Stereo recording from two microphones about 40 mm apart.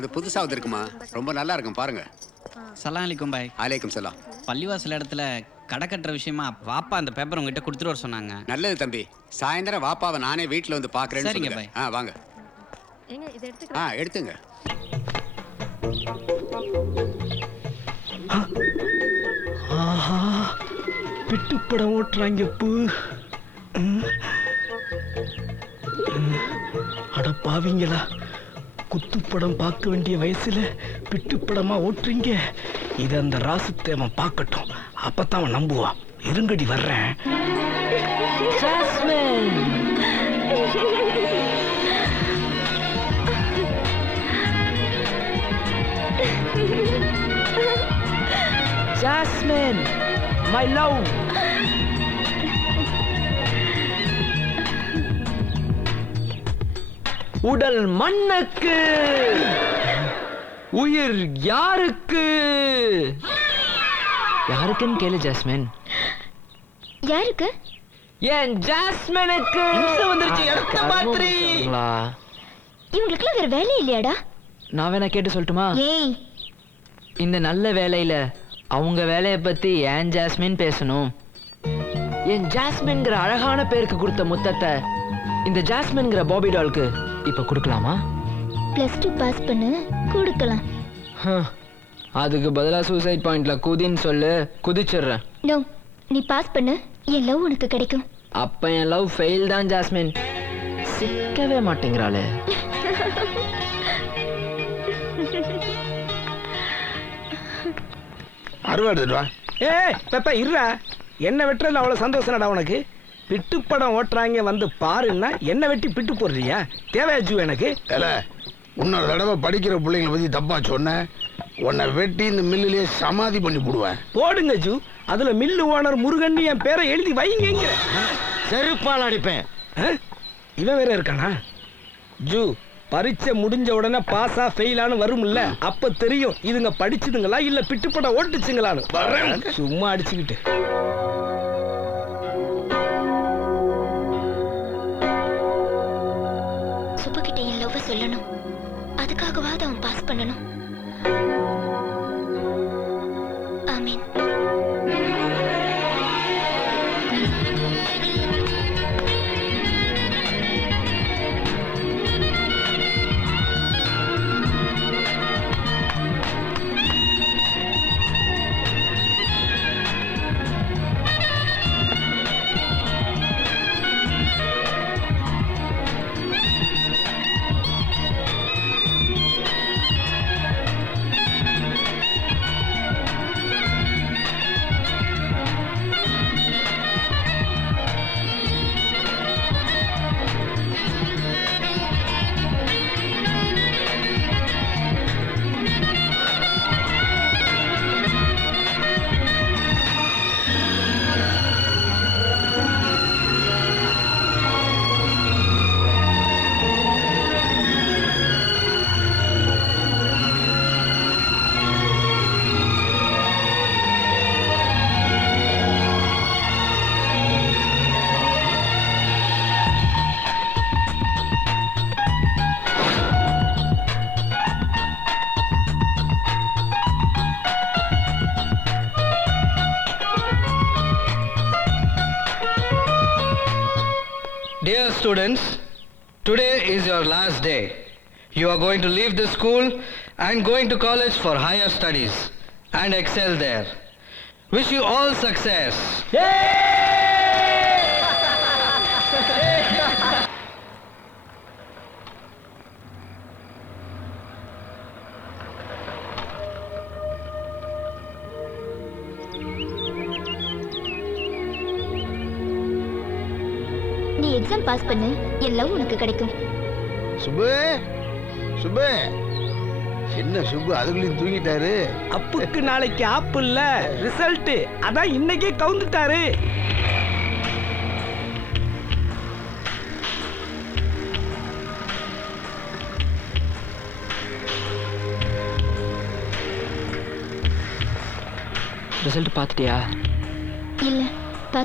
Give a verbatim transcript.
இது புதுசா வந்திருக்குமா, ரொம்ப நல்லா இருக்கும் பாருங்க. சலாம் அலைக்கும் பாய். அலைக்கும் சலாம். பள்ளிவாசல் இடத்துல கடை கட்டுற விஷயமா வாப்பா அந்த பேப்பர் உங்ககிட்ட கொடுத்துட்டு வர சொன்னாங்க. நல்லது தம்பி, சாயந்தரம் வாப்பாவை நானே வீட்டில் வந்து பார்க்குறேன்னு. சரிங்க பாய். ஆ வாங்க. ஆ எடுத்துங்க. ஆஹா, பிட்டுப்படம் ஓட்டுறாங்க பூ. அட பாவீங்களா, குத்துப்படம் பார்க்க வேண்டிய வயசுல பிட்டுப்படமா ஓட்டுறீங்க. இதை அந்த ராசுத்தை அவன் பார்க்கட்டும், அப்பதான் அவன் நம்புவான். இருங்கடி வர்றேன். Jasmine, my love. உடல் மண்ணுக்கு, உயிர் யாருக்கு? யாருக்குன்னு கேளு ஜாஸ்மின். யாருக்கு? ஏன் ஜாஸ்மினுக்கு. வந்துருச்சு இடத்த பாத்திரி. இவங்களுக்குலாம் வேற வேலை இல்லையாடா? நான் வேணா கேட்டு சொல்லட்டுமா? ஏய், இந்த நல்ல வேலையில அவங்க வேலையை பத்தி ஏன் ஜாஸ்மின் பேசணும்? என் ஜாஸ்மின்ங்கிற அழகான பேருக்கு கொடுத்த முத்தத்தை இந்த ஜாஸ்மின்ங்கிற பாபி டாலுக்கு இப்ப கொடுக்கலாமா? பிளஸ் டூ பாஸ் பண்ணு, கொடுக்கலாம். அதுக்கு பதிலா சூசைட் பாயிண்ட்ல குதின்னு சொல்லு, குதிச்சிடுறேன். நோ, நீ பாஸ் பண்ணு, என் லவ் உனக்கு கிடைக்கும். அப்ப என் லவ் ஃபெயில் தான் ஜாஸ்மின். சிக்கவே மாட்டேங்கிறாளே. அறுவாடுவா. ஏ பெப்பா இருடா, என்ன வெட்டுறதுல அவ்வளவு சந்தோஷம்டா உனக்கு. பிட்டு படம் ஓட்டுறாங்க வந்து பாருன்னா என்ன வெட்டி பிட்டு போடுறியா? தேவையாச்சு எனக்கு. இன்னொரு தடவை படிக்கிற பிள்ளைங்களை பத்தி தப்பா சொன்ன உன்னை வெட்டி இந்த மில்லுலயே சமாதி பண்ணி போடுவேன். போடுங்க ஜூ, அதுல மில்லு ஓனர் முருகன் என் பேரை எழுதி வைங்க. செருப்பால் அடிப்பேன். இவன் வேற இருக்கானா? ஜூ, பரீட்சை முடிஞ்ச உடனே பாஸா ஃபெயிலானு வரும்ல, அப்ப தெரியும் இதுங்க படிச்சுதுங்களா இல்ல பிட்டுப்படம் ஓட்டுச்சுங்களான்னு. சும்மா அடிச்சுக்கிட்டு. சுப்புகிட்ட என் லவ் சொல்லணும், அதுக்காகவாவது அவன் பாஸ் பண்ணணும். ஆமீன். Dear students, today is your last day. You are going to leave the school and going to college for higher studies and excel there. Wish you all success. Exam pass பண்ணு, என் love உனக்கு கிடைக்கும். சுபு, சுபு, என்ன சுபு அதுக்குள்ளேயும் தூங்கிட்டாரு? அப்புக்கு நாளைக்கு ஆப்பிள்ல result, அதான் இன்னைக்கே கவுந்துட்டாரு. Result பார்த்துட்டியா? இல்ல.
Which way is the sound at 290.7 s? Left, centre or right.
Left.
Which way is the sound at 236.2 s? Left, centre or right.
Left.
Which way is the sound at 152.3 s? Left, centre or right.
Left.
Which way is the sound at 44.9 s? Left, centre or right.
Left.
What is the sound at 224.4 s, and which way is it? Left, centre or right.
Music, left.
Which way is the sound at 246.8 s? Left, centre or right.
Left.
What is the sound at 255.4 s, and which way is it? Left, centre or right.
Music, left.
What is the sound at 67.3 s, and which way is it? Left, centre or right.
A woman's voice, left.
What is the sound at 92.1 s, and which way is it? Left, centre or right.
A man's voice, left.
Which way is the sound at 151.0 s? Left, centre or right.
Left.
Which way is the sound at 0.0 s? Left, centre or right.
Left.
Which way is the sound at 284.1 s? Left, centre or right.
Left.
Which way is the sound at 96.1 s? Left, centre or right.
Left.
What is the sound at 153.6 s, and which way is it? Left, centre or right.
Church bell, left.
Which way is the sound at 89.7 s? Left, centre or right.
Left.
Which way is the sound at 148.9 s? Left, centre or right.
Left.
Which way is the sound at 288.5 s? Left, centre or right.
Left.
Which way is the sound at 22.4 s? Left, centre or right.
Left.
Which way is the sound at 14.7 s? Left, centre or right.
Left.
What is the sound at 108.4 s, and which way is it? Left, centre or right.
Speech, left.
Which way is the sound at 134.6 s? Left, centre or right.
Left.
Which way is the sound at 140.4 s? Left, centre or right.
Left.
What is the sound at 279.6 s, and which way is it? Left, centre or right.
Music, left.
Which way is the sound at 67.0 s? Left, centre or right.
Left.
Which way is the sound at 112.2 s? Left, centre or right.
Left.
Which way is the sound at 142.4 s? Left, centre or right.
Left.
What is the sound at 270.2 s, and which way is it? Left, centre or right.
Speech, left.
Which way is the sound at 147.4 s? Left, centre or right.
Left.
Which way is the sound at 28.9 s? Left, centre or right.
Left.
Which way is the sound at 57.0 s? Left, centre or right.
Left.